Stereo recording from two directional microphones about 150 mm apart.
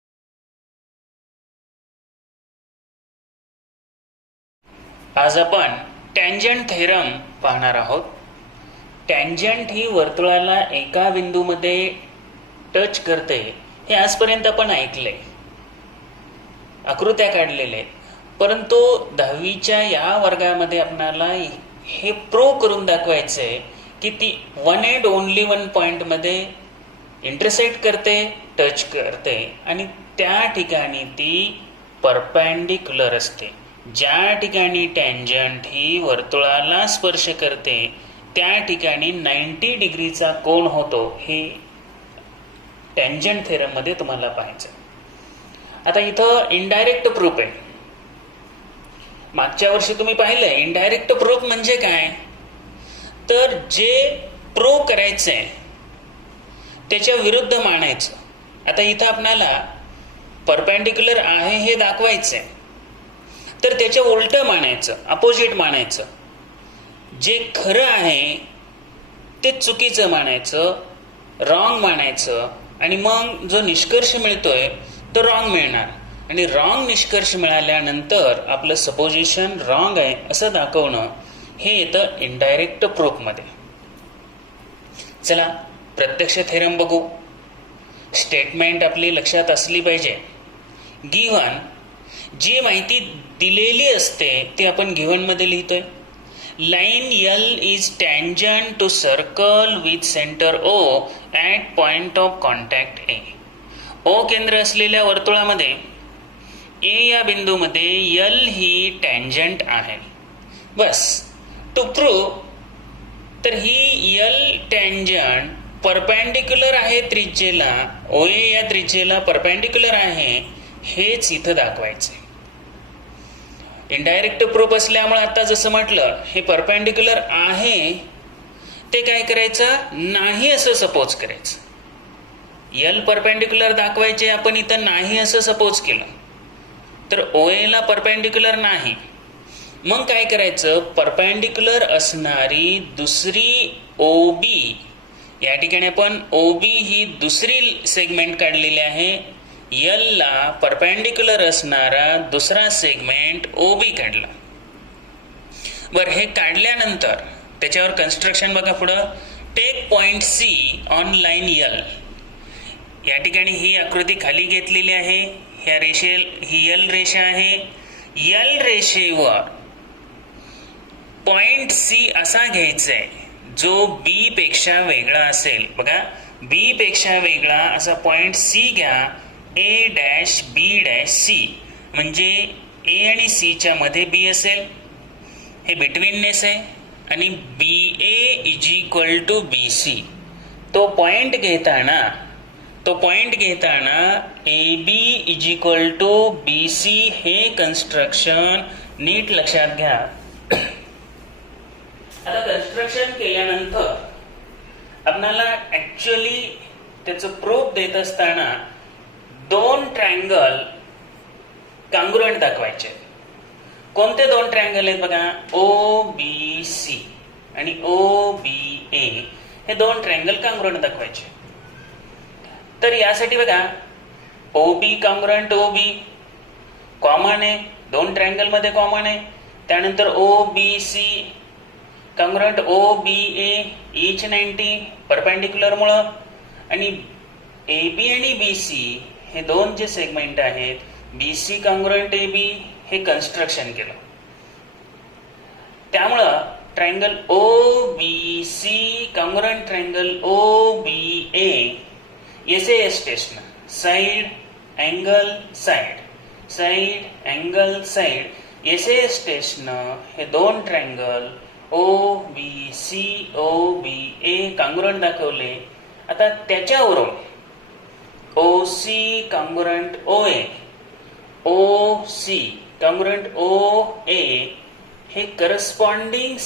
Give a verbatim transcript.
आज आपण tangent theorem पाहणार आहोत. टँजंट ही वर्तुळाला एका बिंदूमध्ये टच करते हे आजपर्यंत आपण ऐकले, आकृत्या काढलेले, परंतु दहावीच्या या वर्गामध्ये आपल्याला हे प्रूव्ह करून दाखवायचे की ती one end only one पॉइंटमध्ये intersect करते, टच करते आणि त्या ठिकाणी ती परपेंडिक्युलर असते. ज्या ठिकाणी टँजंट ही वर्तुळाला स्पर्श करते त्या ठिकाणी नव्वद डिग्रीचा कोन होतो हे टँजंट थेरम मध्ये तुम्हाला पाहायचं. आता इथं इनडायरेक्ट प्रूफ आहे. मागच्या वर्षी तुम्ही पाहिलंय इनडायरेक्ट प्रूफ म्हणजे काय, तर जे प्रूव्ह करायचंय त्याच्या विरुद्ध मानायचं. आता इथं आपल्याला परपेंडिक्युलर आहे हे दाखवायचंय, तर त्याच्या उलट मानायचं, अपोजिट मानायचं. जे खरं आहे ते चुकीचं मानायचं, रॉंग मानायचं आणि मग जो निष्कर्ष मिळतोय तो रॉंग मिळणार. आणि रॉंग निष्कर्ष मिळाल्यानंतर आपलं सपोजिशन रॉंग आहे असं दाखवणं हे येतं इनडायरेक्ट प्रूफमध्ये. चला प्रत्यक्ष थेरम बघू. स्टेटमेंट आपली लक्षात असली पाहिजे. गिव्हन जी माहिती दिलेली असते ती आपण गिव्हन मध्ये लिहितोय. Line L is tangent to circle with centre O at point of contact ए. ओ केंद्र असलेल्या वर्तुळामध्ये ए या बिंदूमध्ये एल ही टँजंट आहे. बस टू प्रूव्ह तर ही एल टँजंट परपेंडिक्युलर आहे त्रिज्येला, ओ ए या त्रिज्येला परपेंडिक्युलर आहे हेच इथं दाखवायचे. इनडायरेक्ट प्रूफ असल्यामुळे आता जसं म्हटलं हे परपेंडिक्युलर आहे ते काय करायचं नाही असं सपोज करायचं. एल परपेंडिक्युलर दाखवायचे, आपण इथं नाही असं सपोज केलं तर ओ ए ला परपेंडिक्युलर नाही. मग काय करायचं, परपेंडिक्युलर असणारी दुसरी ओ बी, या ठिकाणी आपण ओ बी ही दुसरी सेगमेंट काढलेली आहे, एल ला परपेंडिक्युलर असणारा दुसरा सेगमेंट ओ बी काढला. बरं हे काढल्यानंतर त्याच्यावर कन्स्ट्रक्शन बघा पुढं. Take point C on line L. या ठिकाणी ही आकृती खाली घेतलेली आहे. ह्या रेषे ही एल रेषा आहे. एल रेषेवर पॉइंट सी असा घ्यायचा आहे जो बी पेक्षा वेगळा असेल. बघा बी पेक्षा वेगळा असा पॉइंट सी घ्या. A dash B dash C म्हणजे ए आणि सी च्या मध्ये बी असेल, हे बिटवीननेस आहे. आणि बी ए is equal to B C. तो पॉइंट घेताना तो पॉइंट घेताना A B is equal to B C हे कन्स्ट्रक्शन नीट लक्षात घ्या. आता कन्स्ट्रक्शन केल्यानंतर आपल्याला ऍक्च्युअली त्याचं प्रूफ देत असताना दोन ट्रायंगल कॉन्ग्रुएंट दाखवायचे. कोणते दोन ट्रायंगल आहेत बघा, ओ बी सी आणि ओ बी ए हे दोन ट्रायंगल कॉन्ग्रुएंट दाखवायचे. तर यासाठी बघा O B congruent O B common आहे, दोन ट्रायंगल मध्ये कॉमन आहे. त्यानंतर O B C congruent O B ए इच नाईंटी परपेंडिक्युलर मुळे. आणि ए बी आणि बी सी हे दोन जे सेगमेंट आहेत B C congruent A B हे कन्स्ट्रक्शन केलं. त्यामुळं triangle O B C congruent triangle O B A S A S taste side angle side side angle side S A S taste हे दोन triangle O B C O B ए congruent दाखवले. आता त्याच्यावरून ओ C congruent ओ ए ओ C congruent ओ ए हे corresponding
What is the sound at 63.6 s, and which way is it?
Speech, 75° right (ahead or behind).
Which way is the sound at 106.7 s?
75° right (ahead or behind).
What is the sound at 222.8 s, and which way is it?
Speech, 90° left.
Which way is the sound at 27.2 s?
75° right (ahead or behind).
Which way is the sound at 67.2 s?
70° right (ahead or behind).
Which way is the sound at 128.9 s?
90° right.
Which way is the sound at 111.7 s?
65° right (ahead or behind).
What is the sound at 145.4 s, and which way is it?
Speech, 85° right.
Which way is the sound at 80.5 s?
70° right (ahead or behind).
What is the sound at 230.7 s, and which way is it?
Speech, 90° left.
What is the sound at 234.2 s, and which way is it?
A woman's voice, 70° left (ahead or behind).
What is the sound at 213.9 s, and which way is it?
Speech, 85° left.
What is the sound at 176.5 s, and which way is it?
Speech, 70° right (ahead or behind).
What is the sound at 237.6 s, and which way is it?
Speech, 90° left.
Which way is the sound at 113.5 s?
75° right (ahead or behind).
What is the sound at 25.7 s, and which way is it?
Speech, 90° right.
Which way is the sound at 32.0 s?
60° right (ahead or behind).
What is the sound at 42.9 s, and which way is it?
Speech, 70° right (ahead or behind).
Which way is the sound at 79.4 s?
75° right (ahead or behind).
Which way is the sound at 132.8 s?
75° right (ahead or behind).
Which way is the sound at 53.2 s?
90° right.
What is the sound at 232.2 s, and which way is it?
Speech, 85° left.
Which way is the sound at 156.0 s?
90° right.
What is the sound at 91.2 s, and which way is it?
Speech, 75° right (ahead or behind).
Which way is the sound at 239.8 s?
85° left.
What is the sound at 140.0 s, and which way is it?
Speech, 90° right.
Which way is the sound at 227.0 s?
85° left.